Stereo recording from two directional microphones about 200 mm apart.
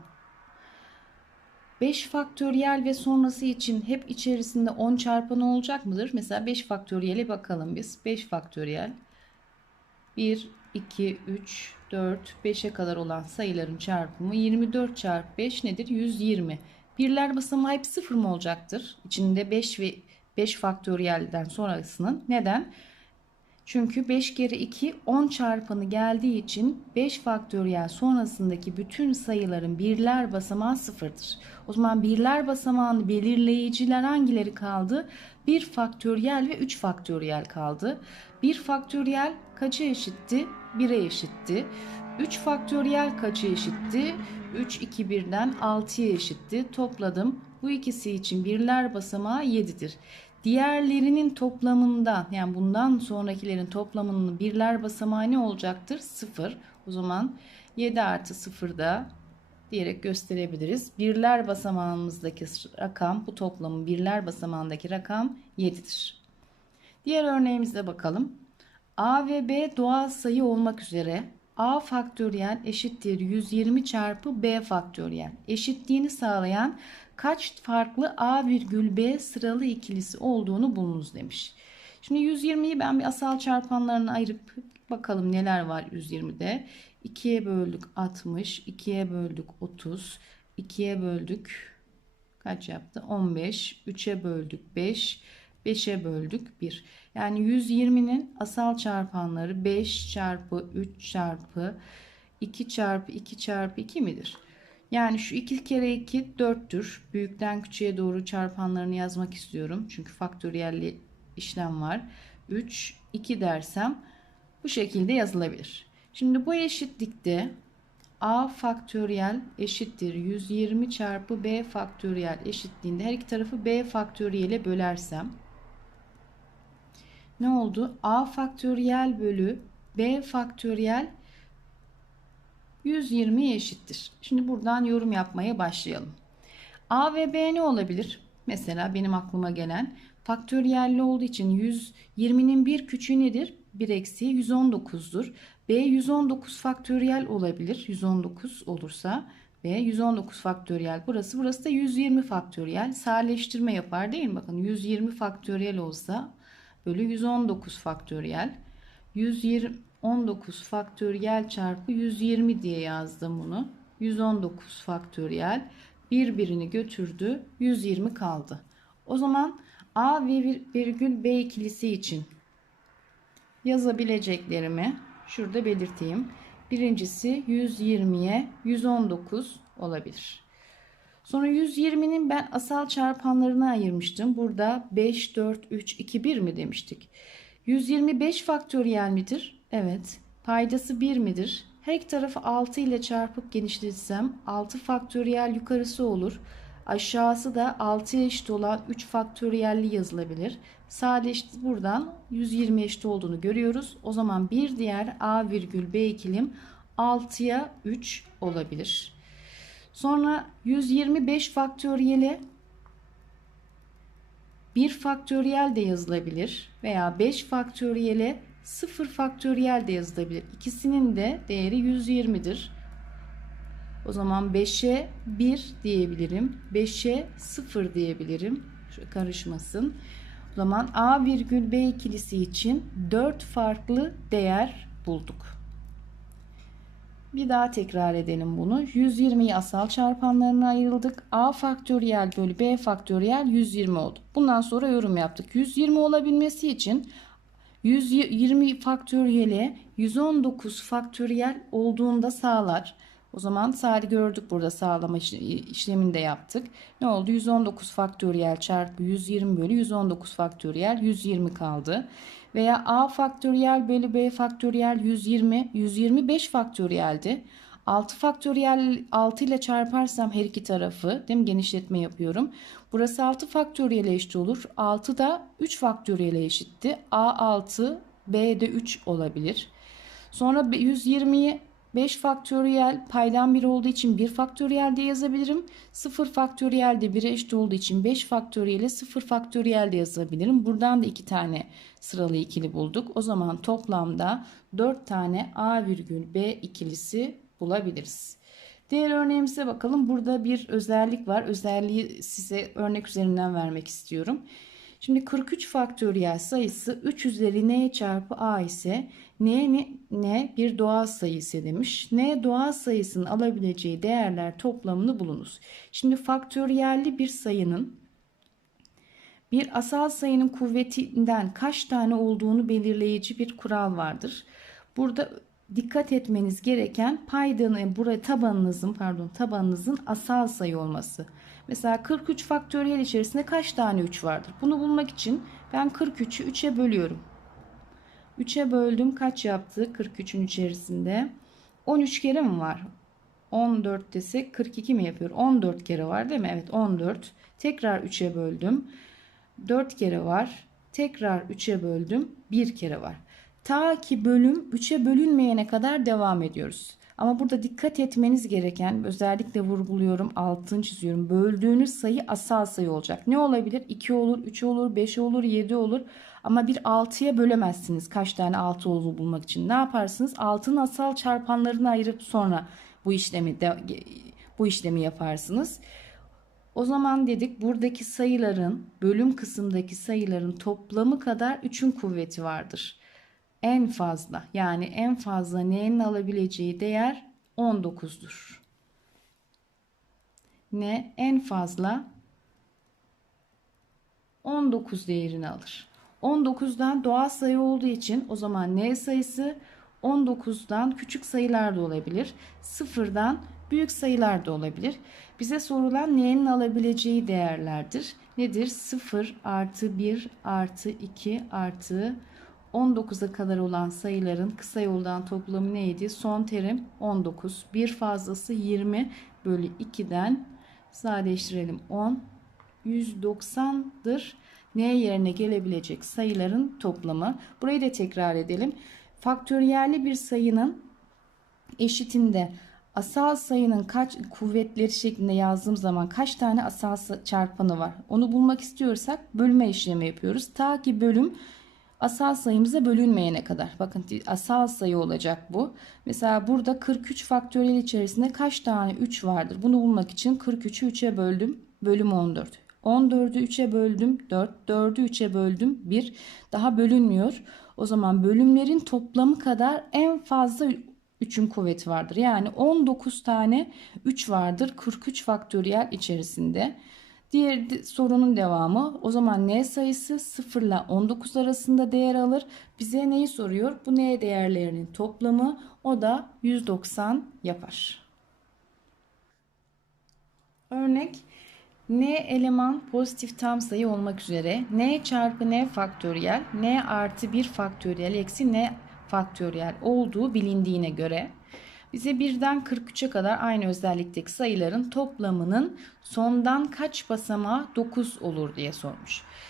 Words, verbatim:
beş faktöriyel ve sonrası için hep içerisinde on çarpanı olacak mıdır? Mesela beş faktöriyele bakalım biz. beş faktöriyel bir, iki, üç, dört, beşe kadar olan sayıların çarpımı yirmi dört çarpı beş nedir? yüz yirmi. Birler basamağı hep sıfır mı olacaktır? İçinde beş ve beş faktöriyelden sonrasının. Neden? Çünkü beş kere iki on çarpanı geldiği için beş faktöriyel sonrasındaki bütün sayıların birler basamağı sıfırdır. O zaman birler basamağının belirleyiciler hangileri kaldı? bir faktöriyel ve üç faktöriyel kaldı. bir faktöriyel kaça eşitti? bire eşitti. üç faktöriyel kaça eşitti? üç, iki, birden altıya eşitti. Topladım. Bu ikisi için birler basamağı yedidir. Diğerlerinin toplamından, yani bundan sonrakilerin toplamının birler basamağı ne olacaktır? sıfır. O zaman yedi artı sıfırda diyerek gösterebiliriz. Birler basamağımızdaki rakam, bu toplamın birler basamağındaki rakam yedidir. Diğer örneğimize bakalım. A ve B doğal sayı olmak üzere A faktöriyel eşittir yüz yirmi çarpı B faktöriyel. Eşitliğini sağlayan kaç farklı A virgül B sıralı ikilisi olduğunu bulunuz demiş. Şimdi yüz yirmiyi ben bir asal çarpanlarına ayırıp bakalım neler var yüz yirmide. ikiye böldük altmış, ikiye böldük otuz, ikiye böldük kaç yaptı? on beş, üçe böldük beş, beşe böldük bir. Yani yüz yirminin asal çarpanları beş çarpı üç çarpı iki çarpı iki çarpı iki midir? Yani şu iki kere iki dörttür. Büyükten küçüğe doğru çarpanlarını yazmak istiyorum. Çünkü faktöriyel işlem var. üç, iki dersem bu şekilde yazılabilir. Şimdi bu eşitlikte A faktöriyel eşittir yüz yirmi çarpı B faktöriyel eşitliğinde her iki tarafı B faktöriyele bölersem ne oldu? A faktöriyel bölü B faktöriyel yüz yirmiye eşittir. Şimdi buradan yorum yapmaya başlayalım. A ve B ne olabilir? Mesela benim aklıma gelen faktöriyelli olduğu için yüz yirminin bir küçüğü nedir? bir eksi yüz on dokuz'dur. B yüz on dokuz faktöriyel olabilir. yüz on dokuz olursa B yüz on dokuz faktöriyel burası. Burası da yüz yirmi faktöriyel. Sadeleştirme yapar değil mi? Bakın yüz yirmi faktöriyel olsa bölü yüz on dokuz faktöriyel. yüz on dokuz faktöriyel çarpı yüz yirmi diye yazdım bunu. yüz on dokuz faktöriyel birbirini götürdü. yüz yirmi kaldı. O zaman A ve virgül B ikilisi için yazabileceklerimi şurada belirteyim. Birincisi yüz yirmiye yüz on dokuz olabilir. Sonra yüz yirminin ben asal çarpanlarına ayırmıştım. Burada beş, dört, üç, iki, bir mi demiştik? yüz yirmi beş faktöriyel midir? Evet. Paydası bir midir? Her iki tarafı altı ile çarpıp genişletsem altı faktöriyel yukarısı olur. Aşağısı da altıya eşit olan üç faktöriyelli yazılabilir. Sadeleşti buradan yüz yirmi eşit olduğunu görüyoruz. O zaman bir diğer A virgül B ikilim altıya üç olabilir. Sonra yüz yirmi beş faktöriyele bir faktöriyel de yazılabilir veya beş faktöriyele sıfır faktöriyel de yazılabilir. İkisinin de değeri yüz yirmi'dir. O zaman beşe bir diyebilirim. beşe sıfır diyebilirim. Şöyle karışmasın. O zaman A virgül B ikilisi için dört farklı değer bulduk. Bir daha tekrar edelim bunu. yüz yirmi'yi asal çarpanlarına ayırdık. A faktöriyel bölü B faktöriyel yüz yirmi oldu. Bundan sonra yorum yaptık. yüz yirmi olabilmesi için yüz yirmi faktöriyele yüz on dokuz faktöriyel olduğunda sağlar. O zaman sadece gördük, burada sağlama işlemini de yaptık. Ne oldu? yüz on dokuz faktöriyel çarpı yüz yirmi bölü yüz on dokuz faktöriyel yüz yirmi kaldı. Veya a faktöriyel bölü b faktöriyel yüz yirmi, yüz yirmi beş faktöriyeldi. altı faktöriyel altı ile çarparsam her iki tarafı, değil mi? Genişletme yapıyorum. Burası altı faktöriyele eşit olur. altı da üç faktöriyele eşitti. a altı, b de üç olabilir. Sonra yüz yirmiyi beş faktöriyel paydan bir olduğu için bir faktöriyel de yazabilirim. sıfır faktöriyel de bire eşit olduğu için beş faktöriyele sıfır faktöriyel de yazabilirim. Buradan da iki tane sıralı ikili bulduk. O zaman toplamda dört tane a virgül b ikilisi bulabiliriz. Diğer örneğimize bakalım. Burada bir özellik var. Özelliği size örnek üzerinden vermek istiyorum. Şimdi kırk üç faktöriyel sayısı üç üzeri n çarpı a ise n, n bir doğal sayı ise demiş. N doğal sayısının alabileceği değerler toplamını bulunuz. Şimdi faktöriyelli bir sayının bir asal sayının kuvvetinden kaç tane olduğunu belirleyici bir kural vardır. Burada dikkat etmeniz gereken paydanın, buraya tabanınızın pardon tabanınızın asal sayı olması. Mesela kırk üç faktöriyel içerisinde kaç tane üç vardır? Bunu bulmak için ben kırk üçü üçe bölüyorum. üçe böldüm, kaç yaptı? kırk üçün içerisinde on üç kere mi var? on dört desek kırk iki mi yapıyor? on dört kere var değil mi? Evet, on dört. Tekrar üçe böldüm. dört kere var. Tekrar üçe böldüm. bir kere var. Ta ki bölüm üçe bölünmeyene kadar devam ediyoruz. Ama burada dikkat etmeniz gereken, özellikle vurguluyorum, altını çiziyorum. Böldüğünüz sayı asal sayı olacak. Ne olabilir? iki olur, üç olur, beş olur, yedi olur. Ama bir altıya bölemezsiniz. Kaç tane altı olduğunu bulmak için. Ne yaparsınız? altının asal çarpanlarını ayırıp sonra bu işlemi de, bu işlemi yaparsınız. O zaman dedik, buradaki sayıların, bölüm kısımdaki sayıların toplamı kadar üçün kuvveti vardır. En fazla, yani en fazla n'nin alabileceği değer on dokuzdur. N en fazla on dokuz değerini alır. on dokuzdan doğal sayı olduğu için o zaman n sayısı on dokuzdan küçük sayılar da olabilir. sıfırdan büyük sayılar da olabilir. Bize sorulan n'nin alabileceği değerlerdir. Nedir? sıfır artı bir artı iki artı on dokuza kadar olan sayıların kısa yoldan toplamı neydi? Son terim on dokuz. Bir fazlası yirmi bölü ikiden sadeleştirelim on. yüz doksandır. N yerine gelebilecek sayıların toplamı. Burayı da tekrar edelim. Faktöriyelli bir sayının eşitinde asal sayının kaç kuvvetleri şeklinde yazdığım zaman kaç tane asal çarpanı var? Onu bulmak istiyorsak bölme işlemi yapıyoruz. Ta ki bölüm asal sayımıza bölünmeyene kadar. Bakın, asal sayı olacak bu. Mesela burada kırk üç faktöriyel içerisinde kaç tane üç vardır? Bunu bulmak için kırk üçü üçe böldüm. Bölüm on dört. on dördü üçe böldüm. dört. dördü üçe böldüm. bir. Daha bölünmüyor. O zaman bölümlerin toplamı kadar en fazla üçün kuvveti vardır. Yani on dokuz tane üç vardır kırk üç faktöriyel içerisinde. Diğer sorunun devamı. O zaman n sayısı sıfır ile on dokuz arasında değer alır. Bize neyi soruyor? Bu n değerlerinin toplamı, o da yüz doksan yapar. Örnek: n eleman pozitif tam sayı olmak üzere n çarpı n faktöriyel n artı bir faktöriyel eksi n faktöriyel olduğu bilindiğine göre bize birden kırk üçe kadar aynı özellikteki sayıların toplamının sondan kaç basamağı dokuz olur diye sormuş.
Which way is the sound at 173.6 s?
10° right (ahead or behind).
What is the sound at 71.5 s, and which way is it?
Speech, 5° right (ahead or behind).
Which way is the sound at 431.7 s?
15° right (ahead or behind).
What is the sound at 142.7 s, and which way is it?
Speech, centre (ahead or behind).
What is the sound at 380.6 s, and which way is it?
Speech, centre (ahead or behind).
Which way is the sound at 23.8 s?
5° right (ahead or behind).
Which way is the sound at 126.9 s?
5° left (ahead or behind).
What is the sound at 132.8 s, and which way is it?
A woman's voice, 5° left (ahead or behind).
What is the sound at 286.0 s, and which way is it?
Speech, 20° right (ahead or behind).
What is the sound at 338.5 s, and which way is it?
A woman's voice, 5° right (ahead or behind).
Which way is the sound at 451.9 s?
20° right (ahead or behind).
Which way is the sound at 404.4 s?
10° right (ahead or behind).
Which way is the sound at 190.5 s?
5° right (ahead or behind).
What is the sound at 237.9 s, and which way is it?
Speech, 10° right (ahead or behind).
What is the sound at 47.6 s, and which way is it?
Speech, centre (ahead or behind).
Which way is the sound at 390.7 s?
Centre (ahead or behind).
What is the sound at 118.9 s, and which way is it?
A woman's voice, centre (ahead or behind).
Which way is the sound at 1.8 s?
Centre (ahead or behind).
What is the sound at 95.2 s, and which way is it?
Speech, centre (ahead or behind).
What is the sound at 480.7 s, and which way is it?
A woman's voice, 10° right (ahead or behind).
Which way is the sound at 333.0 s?
10° right (ahead or behind).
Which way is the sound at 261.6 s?
20° right (ahead or behind).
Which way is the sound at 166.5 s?
Centre (ahead or behind).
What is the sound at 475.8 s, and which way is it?
Speech, 15° right (ahead or behind).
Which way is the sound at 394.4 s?
10° left (ahead or behind).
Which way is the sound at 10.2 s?
Centre (ahead or behind).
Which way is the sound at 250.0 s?
Centre (ahead or behind).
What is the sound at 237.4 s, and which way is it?
Speech, 10° right (ahead or behind).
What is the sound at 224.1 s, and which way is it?
A woman's voice, centre (ahead or behind).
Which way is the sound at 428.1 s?
15° right (ahead or behind).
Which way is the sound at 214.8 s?
Centre (ahead or behind).